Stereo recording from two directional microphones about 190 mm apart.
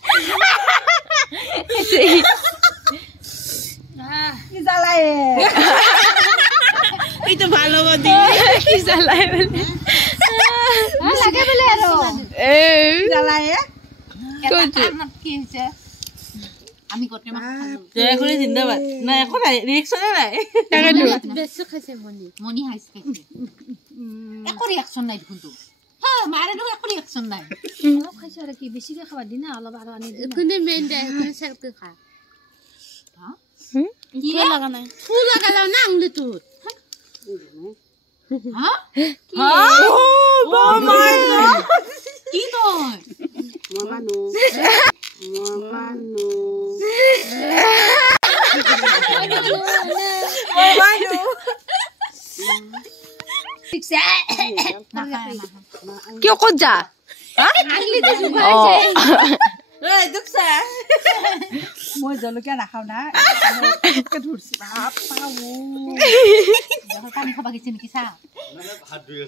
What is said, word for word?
কি জ্বালায় এই তো ভালো বদি কি জ্বালায় বলে হ্যাঁ লাগে বলে আরো এই জ্বালায় এটা আমার কি হইছে আমি গটে মাছ দয়া করে জিন্দাবাদ না এখন রিঅ্যাকশন নাই টাকা বেশি খাইছে মনি মনি হাইস খাইছে একো রিঅ্যাকশন নাই কিন্তু হ্যাঁ মারে নো একো রিঅ্যাকশন নাই অলপ খাইছে আর কি বেশি কে খাবার দিনা অলপ আর আনি কোনে মেন দে কোনে সেলকে খা হ্যাঁ হুম কি লাগা নাই ফুল লাগালাও না আংলি তো হ্যাঁ কি ও মাই গড কি তো মামা নো মামা নো মামা নো ঠিক আছে কি কত যা আগলি তো জুগাইছে এই দেখছা মই জলকিয়া নাখাও না কে ধুরছি বাপ পাও যখন পানি খাবা গেছে নাকি সা মানে ভাত দুই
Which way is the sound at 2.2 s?
55° left (ahead or behind).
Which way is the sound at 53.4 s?
Centre (ahead or behind).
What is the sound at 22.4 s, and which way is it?
Speech, 30° right (ahead or behind).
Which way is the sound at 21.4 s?
55° right (ahead or behind).